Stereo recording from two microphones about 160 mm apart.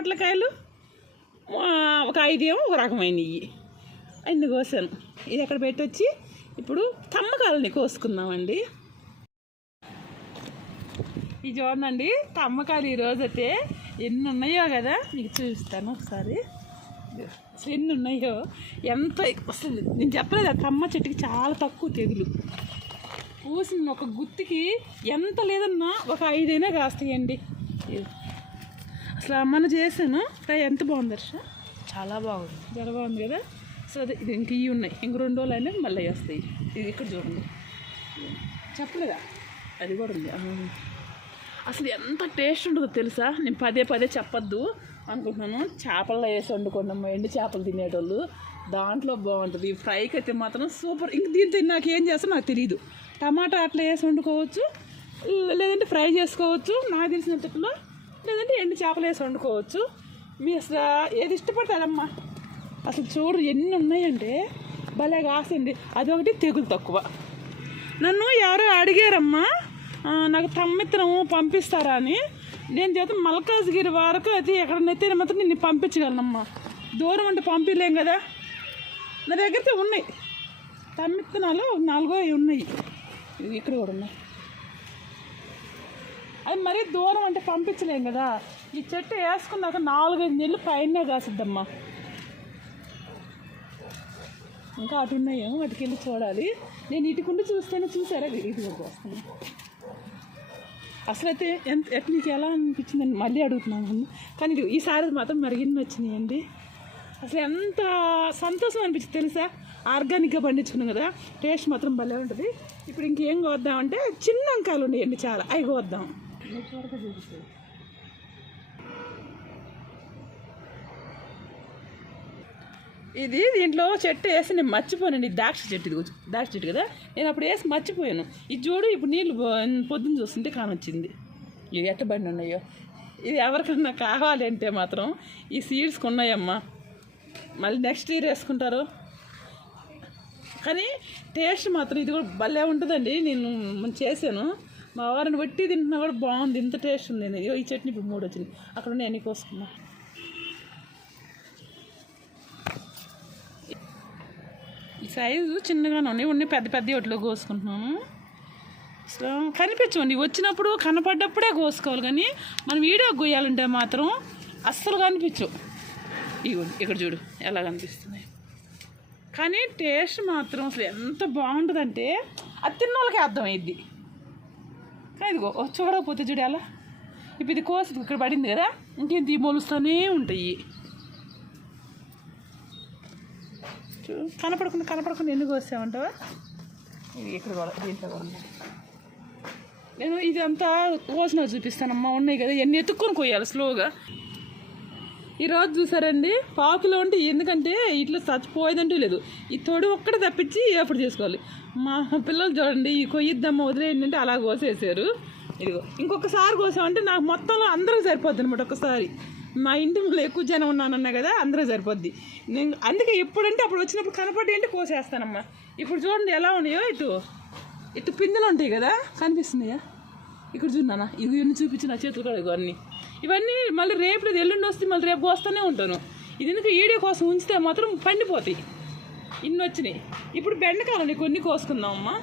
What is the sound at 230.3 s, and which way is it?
Speech, 45° left (ahead or behind).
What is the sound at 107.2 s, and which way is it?
Speech, 40° left (ahead or behind).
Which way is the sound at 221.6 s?
55° left (ahead or behind).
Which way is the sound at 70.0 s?
30° left (ahead or behind).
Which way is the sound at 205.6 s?
45° left (ahead or behind).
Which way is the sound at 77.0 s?
55° left (ahead or behind).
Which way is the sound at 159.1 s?
45° right (ahead or behind).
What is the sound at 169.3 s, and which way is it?
A woman's voice, 35° right (ahead or behind).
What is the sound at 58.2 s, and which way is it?
A woman's voice, 40° left (ahead or behind).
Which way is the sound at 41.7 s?
40° left (ahead or behind).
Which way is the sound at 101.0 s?
50° left (ahead or behind).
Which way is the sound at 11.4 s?
40° left (ahead or behind).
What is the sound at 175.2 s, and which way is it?
Speech, 50° right (ahead or behind).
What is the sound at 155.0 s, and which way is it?
A woman's voice, 35° right (ahead or behind).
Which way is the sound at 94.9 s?
50° left (ahead or behind).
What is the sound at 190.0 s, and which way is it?
Speech, 55° right (ahead or behind).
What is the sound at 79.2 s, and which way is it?
Speech, 60° left (ahead or behind).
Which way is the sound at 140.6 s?
30° left (ahead or behind).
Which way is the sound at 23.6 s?
60° left (ahead or behind).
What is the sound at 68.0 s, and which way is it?
Speech, 20° left (ahead or behind).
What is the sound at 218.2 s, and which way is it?
A woman's voice, 85° left.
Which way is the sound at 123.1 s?
20° left (ahead or behind).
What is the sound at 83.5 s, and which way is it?
Speech, 65° left (ahead or behind).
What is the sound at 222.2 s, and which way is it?
Speech, 30° left (ahead or behind).